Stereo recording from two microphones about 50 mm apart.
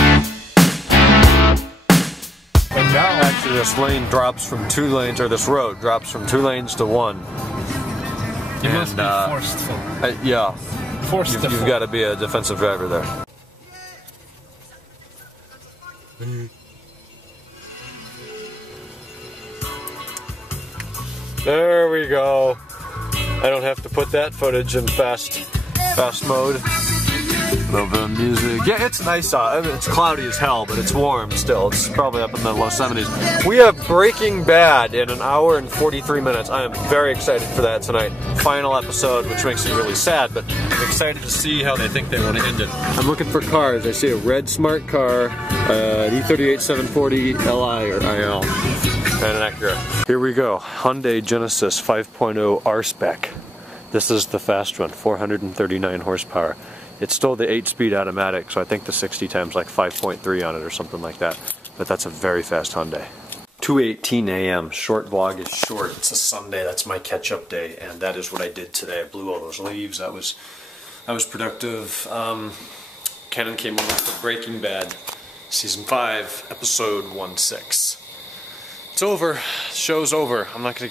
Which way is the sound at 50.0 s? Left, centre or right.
Centre.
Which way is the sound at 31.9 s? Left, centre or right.
Right.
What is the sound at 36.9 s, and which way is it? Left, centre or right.
Speech, centre.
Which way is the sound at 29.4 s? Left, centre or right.
Centre.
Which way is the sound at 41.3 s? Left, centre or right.
Centre.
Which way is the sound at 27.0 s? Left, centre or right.
Left.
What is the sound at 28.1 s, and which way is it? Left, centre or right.
Speech, centre.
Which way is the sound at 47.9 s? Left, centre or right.
Left.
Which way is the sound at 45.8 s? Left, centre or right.
Left.